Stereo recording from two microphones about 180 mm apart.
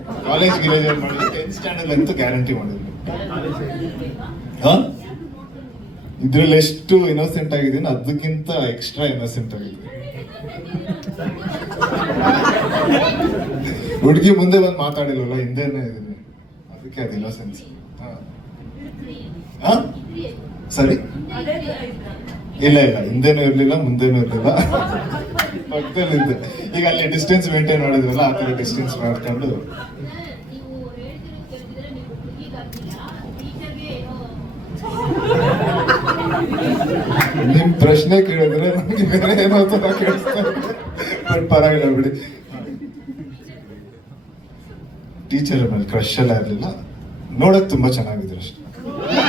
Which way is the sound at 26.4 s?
25° left (ahead or behind).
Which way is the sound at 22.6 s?
25° left (ahead or behind).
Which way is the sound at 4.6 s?
30° left (ahead or behind).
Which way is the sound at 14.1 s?
25° left (ahead or behind).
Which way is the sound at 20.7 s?
25° left (ahead or behind).